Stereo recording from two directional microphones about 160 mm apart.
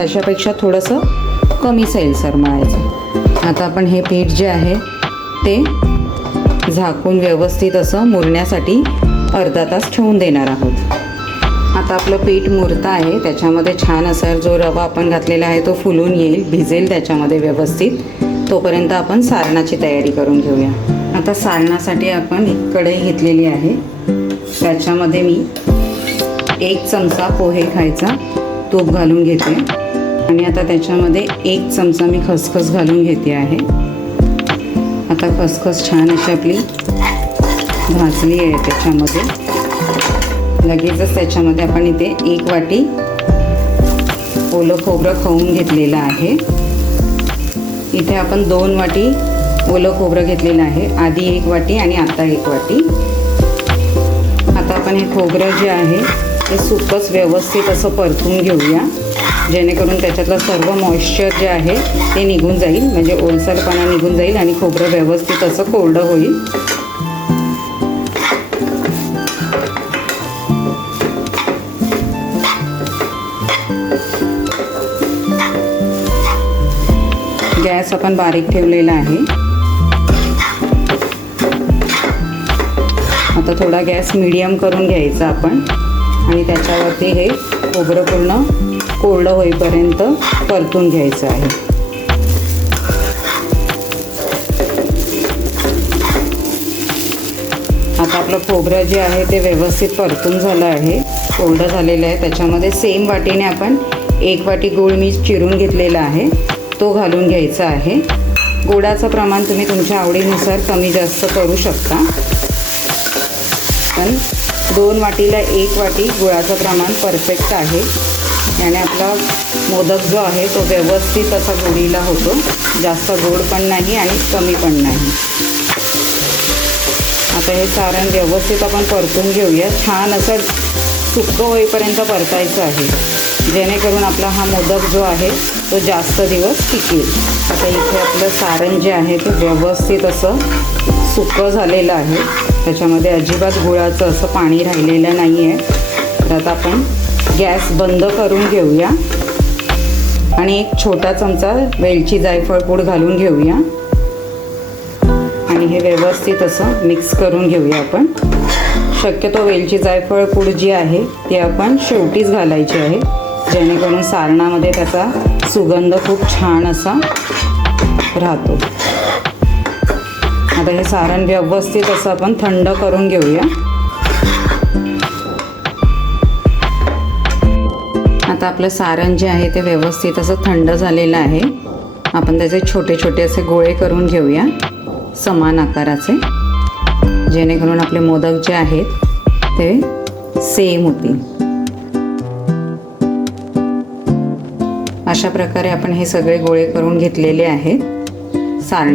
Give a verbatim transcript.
अशापेक्षा थोडंसं कमी सैलसर मळायचं. आता आपण हे पीठ जे आहे ते झाकून व्यवस्थित असं मुरण्यासाठी अर्धा तास ठेवून देणार आहोत. आता आपलं पीठ मुरतं आहे. त्याच्यामध्ये छान असा जो रवा आपण घातलेला आहे तो फुलून येईल, भिजेल त्याच्यामध्ये व्यवस्थित. तोपर्यंत आपण सारणाची तयारी करून घेऊया. आता सारणासाठी आपण एक कढई घेतलेली आहे. त्याच्यामध्ये मी एक चमचा पोहे खायचा तूप घालून घेते आणि आता त्याच्यामध्ये एक चमचा मी खसखस घालून घेते आहे. आता खसखस छान अशी आपली भाजली आहे. त्याच्यामध्ये लगेचच त्याच्यामध्ये आपण इथे एक वाटी ओलं खोबरं खवून घेतलेलं आहे. इथे आपण दोन वाटी ओलं खोबरं घेतलेलं आहे. आधी एक वाटी आणि आता एक वाटी. आता आपण हे खोबरं जे आहे ते सुकंच व्यवस्थित असं परतून घेऊया, जेणेकरून त्याच्यातलं सर्व मॉइश्चर जे आहे ते निघून जाईल, म्हणजे ओलसरपणा निघून जाईल आणि खोबरं व्यवस्थित असं कोरडं होईल. गॅस आपण बारीक ठेवलेला आहे. आता थोडा गॅस मीडियम करून घ्यायचा आपण आणि त्याच्यावरती हे खोबरं पूर्ण कोरडं होईपर्यंत परतून घ्यायचं आहे. आता आपलं खोबरं जे आहे ते व्यवस्थित परतून झालं आहे, कोरडं झालेलं आहे. त्याच्यामध्ये सेम वाटीने आपण एक वाटी गूळ मी चिरून घेतलेला आहे तो घालून घ्यायचा आहे. गोडाचं प्रमाण तुम्ही तुमच्या आवडीनुसार कमी जास्त करू शकता, पण दोन वाटीला एक वाटी गुळाचं प्रमाण परफेक्ट आहे. याने आपला मोदक जो आहे तो व्यवस्थित असा गोडीला होतो, जास्त गोड पण नाही आणि कमी पण नाही. आता हे सारण व्यवस्थित आपण परतून घेऊया. छान असं सुकं होईपर्यंत परतायचं आहे, जेणेकरून आपला हा मोदक जो आहे तो जास्त दिवस टिकेल. आता इथे आपलं सारण जे आहे ते व्यवस्थित असं सुकं झालेलं आहे. त्याच्यामध्ये अजिबात गुळाचं असं पाणी राहिलेलं नाही आहे. तर आता आपण गॅस बंद करून घेऊया आणि एक छोटा चमचा वेलची जायफळ पूड घालून घेऊया आणि हे व्यवस्थित असं मिक्स करून घेऊया आपण. शक्यतो वेलची जायफळ पूड जी आहे ती आपण शेवटीच घालायची आहे, जेणेकरून सारणामध्ये त्याचा सुगंध खूप छान असा राहतो. आता हे सारण व्यवस्थित असं आपण थंड करून घेऊया. आता आपलं सारण जे आहे ते व्यवस्थित असं थंड झालेलं आहे. आपण त्याचे छोटे छोटे असे गोळे करून घेऊया समान आकाराचे, जेणेकरून आपले मोदक जे आहेत ते सेम होतील. अशा प्रकारे आपण हे सगळे गोळे करून घेतलेले आहेत. सारण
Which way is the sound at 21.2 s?
10° left (ahead or behind).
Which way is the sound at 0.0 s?
5° right (ahead or behind).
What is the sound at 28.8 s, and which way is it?
Stir, 5° right (ahead or behind).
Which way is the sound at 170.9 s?
15° right (ahead or behind).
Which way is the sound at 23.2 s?
20° right (ahead or behind).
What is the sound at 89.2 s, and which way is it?
Speech, 15° right (ahead or behind).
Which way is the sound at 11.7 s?
5° right (ahead or behind).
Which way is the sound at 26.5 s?
5° right (ahead or behind).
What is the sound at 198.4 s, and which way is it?
Music, centre (ahead or behind).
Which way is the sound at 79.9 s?
Centre (ahead or behind).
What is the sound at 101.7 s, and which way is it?
A woman's voice, centre (ahead or behind).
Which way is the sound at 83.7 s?
15° right (ahead or behind).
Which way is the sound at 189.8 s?
Centre (ahead or behind).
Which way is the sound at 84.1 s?
Centre (ahead or behind).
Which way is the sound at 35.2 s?
5° right (ahead or behind).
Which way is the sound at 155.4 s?
5° right (ahead or behind).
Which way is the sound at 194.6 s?
Centre (ahead or behind).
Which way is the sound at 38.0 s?
5° right (ahead or behind).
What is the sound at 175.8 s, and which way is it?
Music, centre (ahead or behind).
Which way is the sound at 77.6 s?
15° right (ahead or behind).